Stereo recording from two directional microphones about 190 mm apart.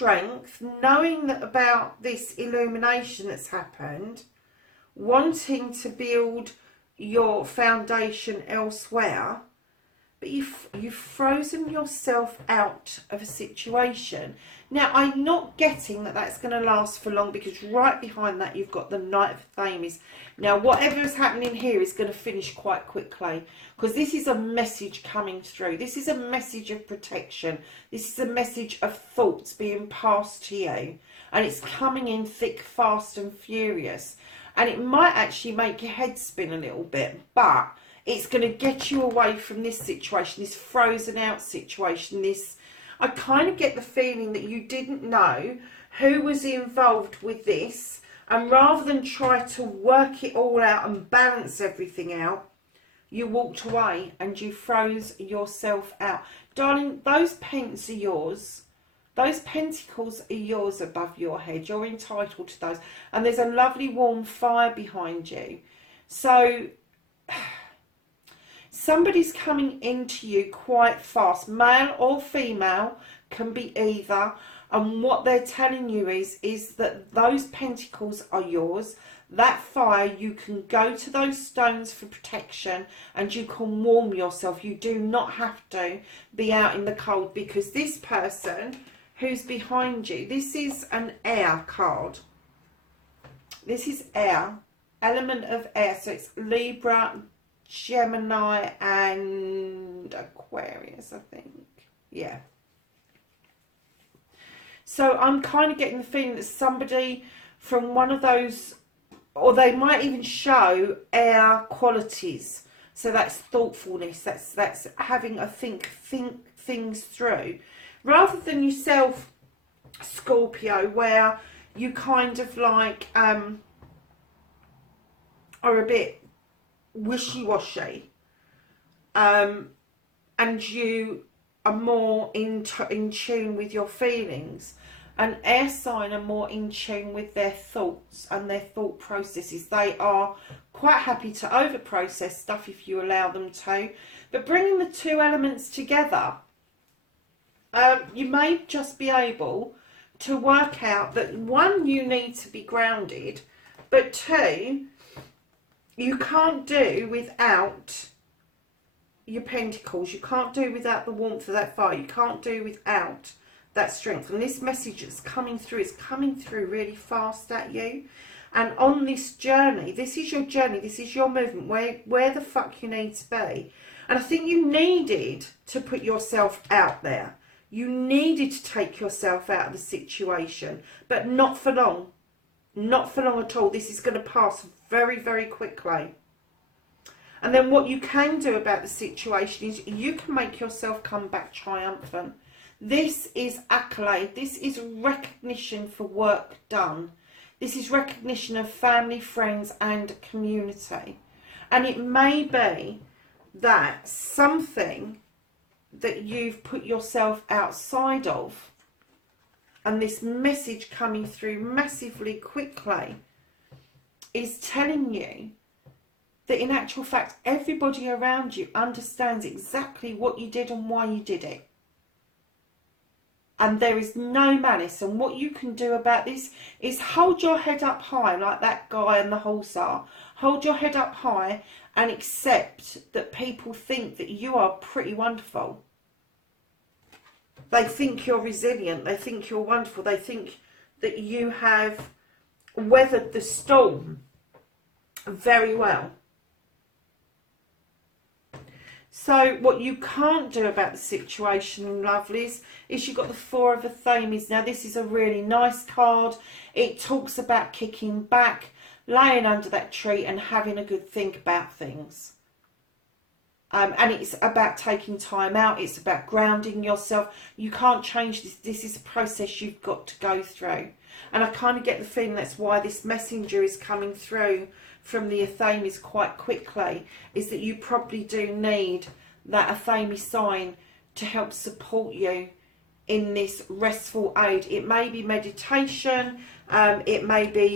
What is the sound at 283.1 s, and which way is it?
Speech, 35° right (ahead or behind).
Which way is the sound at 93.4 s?
40° right (ahead or behind).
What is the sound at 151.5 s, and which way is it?
Speech, 50° right (ahead or behind).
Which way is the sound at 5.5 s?
45° right (ahead or behind).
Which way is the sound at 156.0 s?
50° right (ahead or behind).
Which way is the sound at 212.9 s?
40° right (ahead or behind).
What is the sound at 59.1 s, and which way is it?
A woman's voice, 35° right (ahead or behind).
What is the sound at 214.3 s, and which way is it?
A woman's voice, 40° right (ahead or behind).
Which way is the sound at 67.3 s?
35° right (ahead or behind).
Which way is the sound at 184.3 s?
45° right (ahead or behind).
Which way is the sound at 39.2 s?
40° right (ahead or behind).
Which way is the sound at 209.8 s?
40° right (ahead or behind).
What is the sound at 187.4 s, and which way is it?
Speech, 45° right (ahead or behind).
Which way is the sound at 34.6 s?
35° right (ahead or behind).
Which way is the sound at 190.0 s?
45° right (ahead or behind).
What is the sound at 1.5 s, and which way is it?
Speech, 45° right (ahead or behind).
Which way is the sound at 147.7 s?
35° right (ahead or behind).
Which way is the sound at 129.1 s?
45° right (ahead or behind).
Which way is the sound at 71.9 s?
35° right (ahead or behind).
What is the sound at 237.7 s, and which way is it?
Speech, 45° right (ahead or behind).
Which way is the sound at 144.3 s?
40° right (ahead or behind).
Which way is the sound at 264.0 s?
35° right (ahead or behind).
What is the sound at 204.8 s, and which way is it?
Speech, 45° right (ahead or behind).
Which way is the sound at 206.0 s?
40° right (ahead or behind).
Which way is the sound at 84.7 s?
35° right (ahead or behind).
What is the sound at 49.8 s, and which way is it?
Speech, 45° right (ahead or behind).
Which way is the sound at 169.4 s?
45° right (ahead or behind).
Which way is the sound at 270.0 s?
40° right (ahead or behind).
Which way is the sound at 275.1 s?
45° right (ahead or behind).